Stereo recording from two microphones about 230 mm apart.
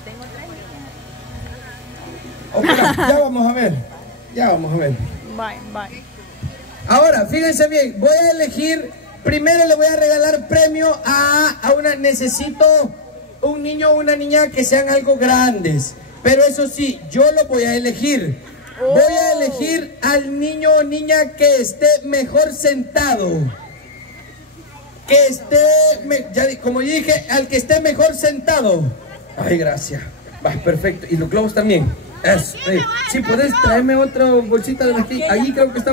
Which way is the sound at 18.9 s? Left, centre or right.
Left.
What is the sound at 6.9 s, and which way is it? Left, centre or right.
A man's voice, left.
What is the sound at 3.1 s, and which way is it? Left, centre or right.
A woman's voice, left.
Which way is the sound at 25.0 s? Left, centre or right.
Left.